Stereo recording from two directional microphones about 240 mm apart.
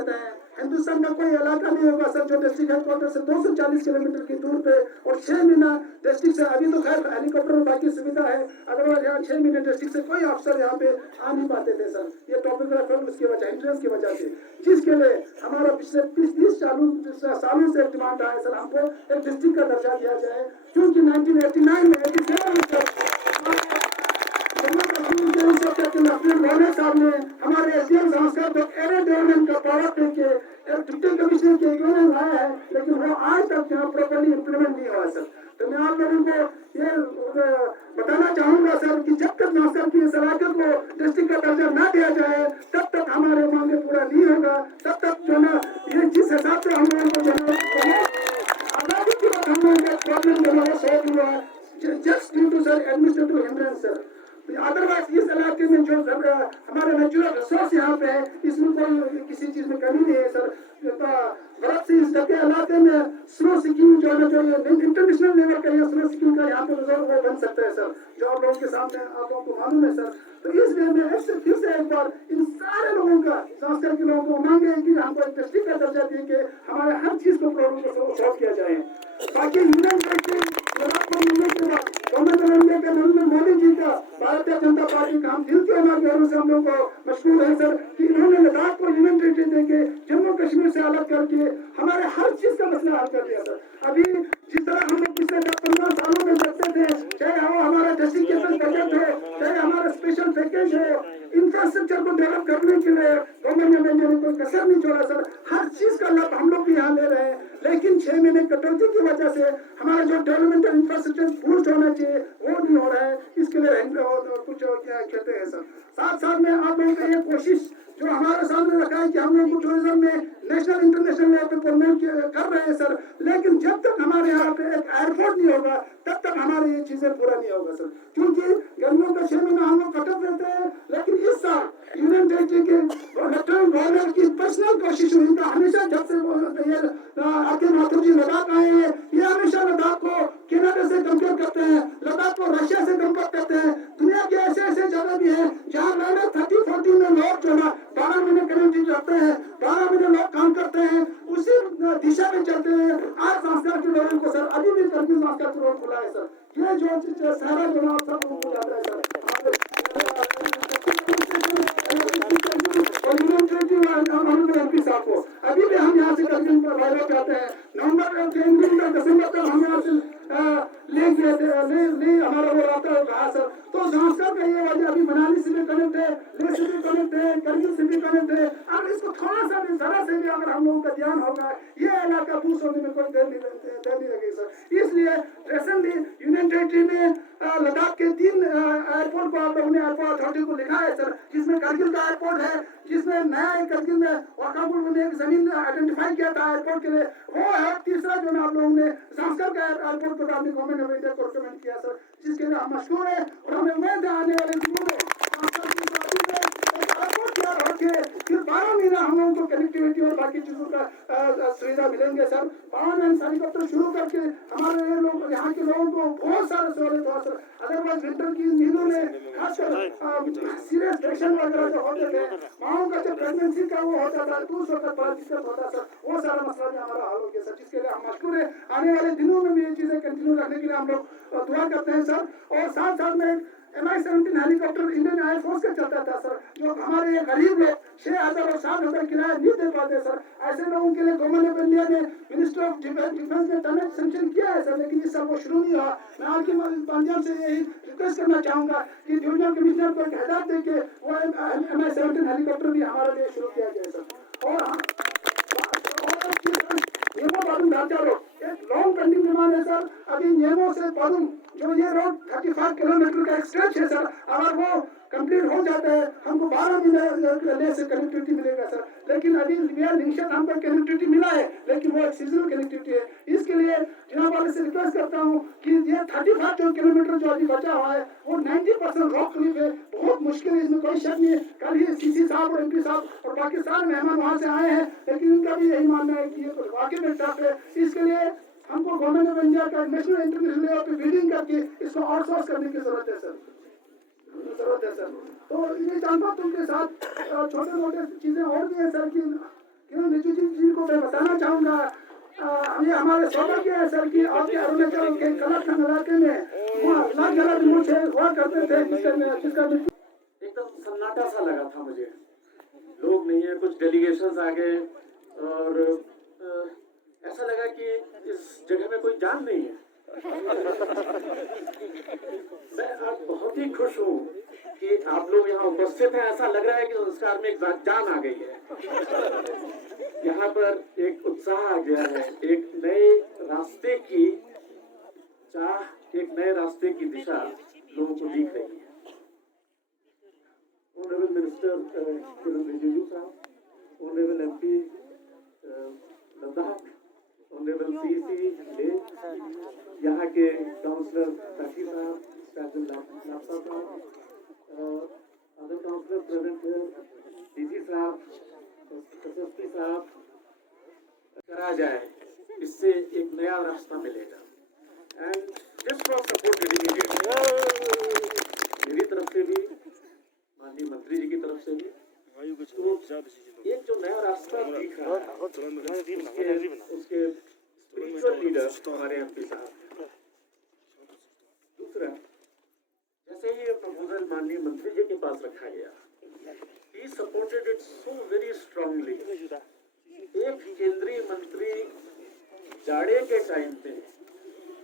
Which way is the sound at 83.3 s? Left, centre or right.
Left.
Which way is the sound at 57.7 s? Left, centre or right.
Left.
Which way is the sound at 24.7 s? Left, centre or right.
Left.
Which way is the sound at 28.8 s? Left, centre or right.
Left.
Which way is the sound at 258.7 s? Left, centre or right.
Left.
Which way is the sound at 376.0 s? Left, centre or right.
Left.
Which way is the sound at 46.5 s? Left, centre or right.
Left.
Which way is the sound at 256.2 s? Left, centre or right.
Left.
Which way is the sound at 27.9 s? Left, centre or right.
Left.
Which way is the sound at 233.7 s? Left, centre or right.
Left.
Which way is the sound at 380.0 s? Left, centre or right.
Left.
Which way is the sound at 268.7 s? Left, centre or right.
Left.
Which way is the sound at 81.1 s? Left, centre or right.
Left.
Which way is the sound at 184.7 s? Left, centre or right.
Left.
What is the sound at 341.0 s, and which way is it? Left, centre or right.
Speech, left.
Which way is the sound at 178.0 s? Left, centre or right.
Left.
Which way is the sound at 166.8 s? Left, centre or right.
Left.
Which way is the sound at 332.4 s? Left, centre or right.
Left.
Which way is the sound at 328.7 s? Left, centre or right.
Left.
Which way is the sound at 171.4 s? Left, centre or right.
Left.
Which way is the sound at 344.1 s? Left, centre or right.
Left.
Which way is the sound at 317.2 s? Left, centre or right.
Left.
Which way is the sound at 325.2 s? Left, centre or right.
Left.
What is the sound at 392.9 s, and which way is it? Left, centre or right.
Speech, left.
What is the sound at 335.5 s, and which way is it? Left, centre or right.
Speech, left.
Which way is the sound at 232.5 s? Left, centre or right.
Left.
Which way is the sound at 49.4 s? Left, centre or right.
Left.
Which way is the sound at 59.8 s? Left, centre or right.
Left.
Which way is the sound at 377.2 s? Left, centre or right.
Left.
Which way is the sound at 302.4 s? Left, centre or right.
Left.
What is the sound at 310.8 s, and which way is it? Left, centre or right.
Speech, left.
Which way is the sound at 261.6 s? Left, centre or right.
Left.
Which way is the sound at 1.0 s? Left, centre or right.
Left.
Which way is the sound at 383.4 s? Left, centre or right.
Left.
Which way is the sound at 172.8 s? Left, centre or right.
Left.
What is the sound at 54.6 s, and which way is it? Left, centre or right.
Battle cry, left.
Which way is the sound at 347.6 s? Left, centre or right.
Left.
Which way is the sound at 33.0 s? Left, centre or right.
Left.